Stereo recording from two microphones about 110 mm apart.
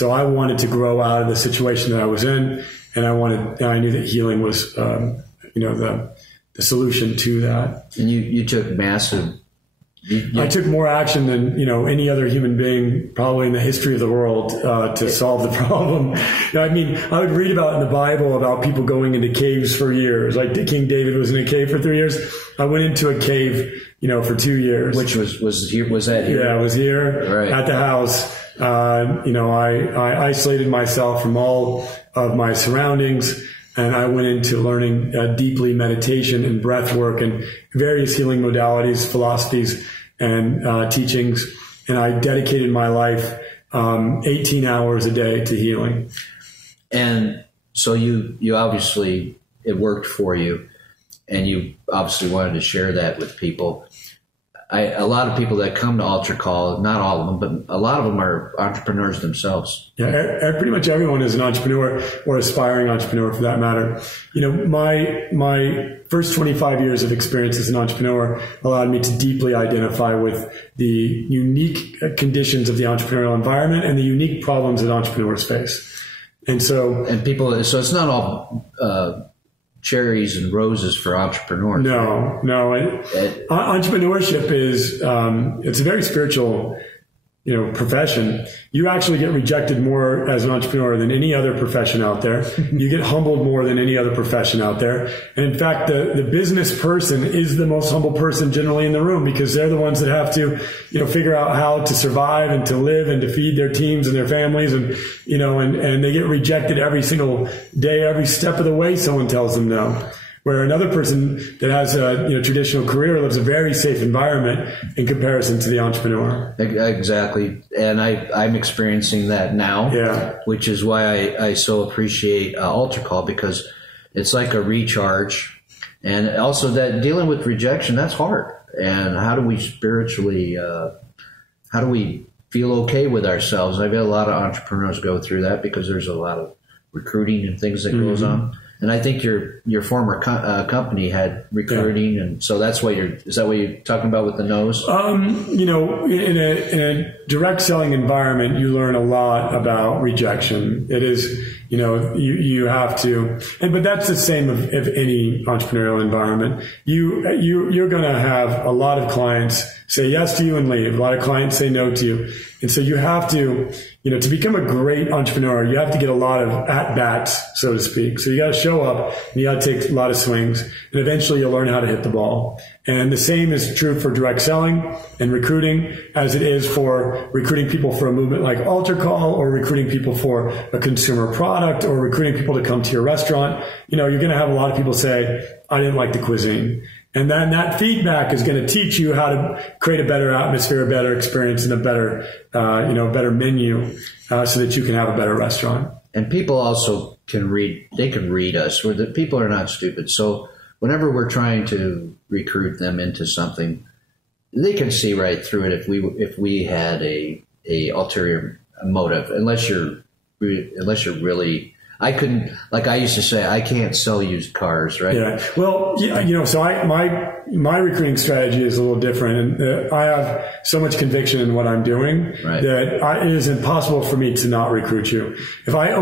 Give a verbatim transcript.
So I wanted to grow out of the situation that I was in, and I wanted, and I knew that healing was, um, you know, the the solution to that. And you, you took massive. You, you, I took more action than, you know, any other human being probably in the history of the world uh, to solve the problem. I mean, I would read about in the Bible about people going into caves for years. Like King David was in a cave for three years. I went into a cave, you know, for two years. Which was was here? Was that here? Yeah, I was here right. at the house. Uh, you know, I, I isolated myself from all of my surroundings. And I went into learning uh, deeply meditation and breath work and various healing modalities, philosophies, and uh, teachings. And I dedicated my life um, eighteen hours a day to healing. And so you, you obviously, it worked for you, and you obviously wanted to share that with people. I, a lot of people that come to Altar Call, not all of them, but a lot of them are entrepreneurs themselves. Yeah, pretty much everyone is an entrepreneur or aspiring entrepreneur for that matter. You know, my my first twenty-five years of experience as an entrepreneur allowed me to deeply identify with the unique conditions of the entrepreneurial environment and the unique problems that entrepreneurs face. And so... And people, so it's not all... Uh, cherries and roses for entrepreneurs. No, no. It, it, entrepreneurship is, um, it's a very spiritual, you know, profession. You actually get rejected more as an entrepreneur than any other profession out there. You get humbled more than any other profession out there. And in fact, the, the business person is the most humble person generally in the room, because they're the ones that have to, you know, figure out how to survive and to live and to feed their teams and their families. And, you know, and, and they get rejected every single day, every step of the way. Someone tells them no. Where another person that has a, you know, traditional career lives a very safe environment in comparison to the entrepreneur. Exactly. And I, I'm experiencing that now, yeah. which is why I, I so appreciate uh, Altar Call, because it's like a recharge. And also that dealing with rejection, that's hard. And how do we spiritually, uh, how do we feel okay with ourselves? I've had a lot of entrepreneurs go through that because there's a lot of recruiting and things that mm-hmm. goes on. And I think your your former co- uh, company had recruiting, yeah. and so that's what you're. Is that what you're talking about with the nose? Um, you know, in a, in a direct selling environment, you learn a lot about rejection. It is, you know, you you have to, and but that's the same of, of any entrepreneurial environment. You you you're going to have a lot of clients say yes to you and leave. A lot of clients say no to you, and so you have to. You know, to become a great entrepreneur, you have to get a lot of at-bats, so to speak. So you got to show up and you got to take a lot of swings, and eventually you'll learn how to hit the ball. And the same is true for direct selling and recruiting as it is for recruiting people for a movement like Altar Call, or recruiting people for a consumer product, or recruiting people to come to your restaurant. You know, you're going to have a lot of people say, I didn't like the cuisine. And then that feedback is going to teach you how to create a better atmosphere, a better experience, and a better, uh, you know, better menu, uh, so that you can have a better restaurant. And people also can read, they can read us. Where the people are not stupid. So whenever we're trying to recruit them into something, they can see right through it if we, if we had a, a ulterior motive, unless you're, unless you're really, I couldn't, like I used to say, I can't sell used cars, right? Yeah. Well, yeah, you know, so I, my, my recruiting strategy is a little different. And uh, I have so much conviction in what I'm doing right. that I, it is impossible for me to not recruit you. If I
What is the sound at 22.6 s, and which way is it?
Speech, 30° left (ahead or behind).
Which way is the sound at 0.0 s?
30° left (ahead or behind).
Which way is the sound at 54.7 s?
35° left (ahead or behind).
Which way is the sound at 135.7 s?
35° left (ahead or behind).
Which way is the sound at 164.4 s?
30° left (ahead or behind).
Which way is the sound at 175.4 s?
25° left (ahead or behind).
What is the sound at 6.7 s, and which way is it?
A man's voice, 30° left (ahead or behind).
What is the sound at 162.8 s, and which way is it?
Speech, 35° left (ahead or behind).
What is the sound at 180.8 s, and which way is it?
A man's voice, 30° left (ahead or behind).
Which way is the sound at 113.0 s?
35° left (ahead or behind).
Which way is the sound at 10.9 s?
35° left (ahead or behind).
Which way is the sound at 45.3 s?
30° left (ahead or behind).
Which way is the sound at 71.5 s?
30° left (ahead or behind).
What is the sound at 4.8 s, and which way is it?
Speech, 40° left (ahead or behind).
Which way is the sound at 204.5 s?
35° left (ahead or behind).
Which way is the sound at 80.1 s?
35° left (ahead or behind).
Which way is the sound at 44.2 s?
40° left (ahead or behind).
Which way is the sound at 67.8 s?
35° left (ahead or behind).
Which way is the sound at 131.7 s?
35° left (ahead or behind).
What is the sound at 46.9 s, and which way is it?
Speech, 35° left (ahead or behind).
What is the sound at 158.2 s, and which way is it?
Speech, 35° left (ahead or behind).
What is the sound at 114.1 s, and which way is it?
Speech, 40° left (ahead or behind).